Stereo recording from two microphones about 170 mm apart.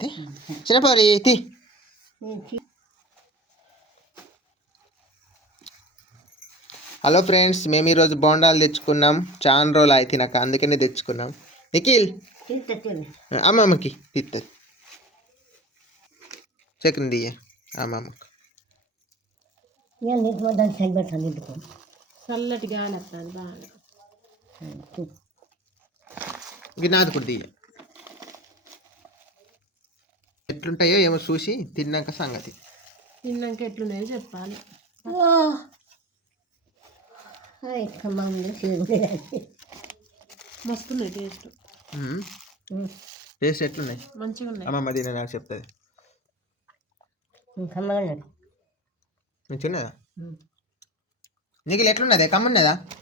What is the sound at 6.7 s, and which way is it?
Speech, 40° left (ahead or behind).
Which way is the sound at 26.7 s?
70° left (ahead or behind).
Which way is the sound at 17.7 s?
60° left (ahead or behind).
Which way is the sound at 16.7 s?
65° left (ahead or behind).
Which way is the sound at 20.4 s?
75° left (ahead or behind).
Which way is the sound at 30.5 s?
75° left (ahead or behind).